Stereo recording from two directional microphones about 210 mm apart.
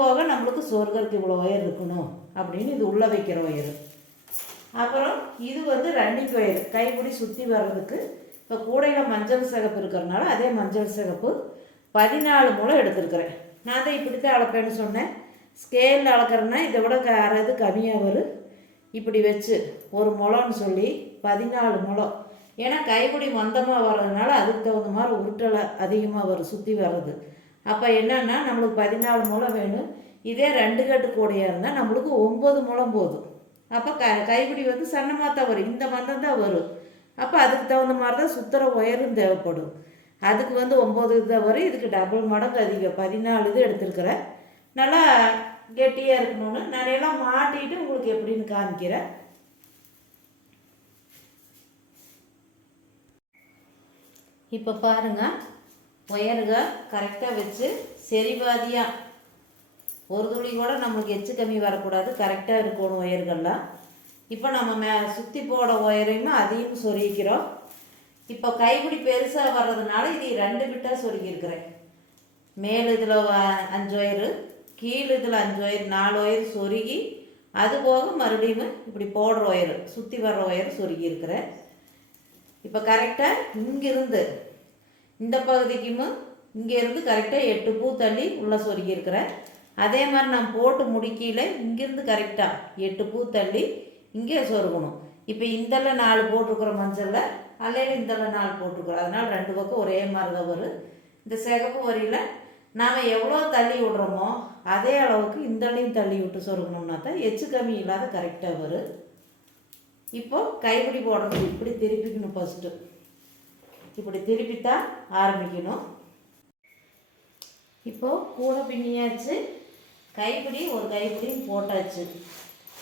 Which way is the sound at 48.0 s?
40° left (ahead or behind).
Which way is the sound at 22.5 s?
40° left (ahead or behind).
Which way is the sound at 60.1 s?
45° left (ahead or behind).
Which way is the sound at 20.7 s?
50° left (ahead or behind).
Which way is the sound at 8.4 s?
40° left (ahead or behind).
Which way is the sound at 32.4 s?
45° left (ahead or behind).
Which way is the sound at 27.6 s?
45° left (ahead or behind).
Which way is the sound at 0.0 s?
35° left (ahead or behind).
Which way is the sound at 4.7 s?
35° left (ahead or behind).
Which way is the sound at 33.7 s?
45° left (ahead or behind).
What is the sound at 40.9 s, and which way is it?
A woman's voice, 50° left (ahead or behind).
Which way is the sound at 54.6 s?
40° left (ahead or behind).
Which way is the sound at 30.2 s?
40° left (ahead or behind).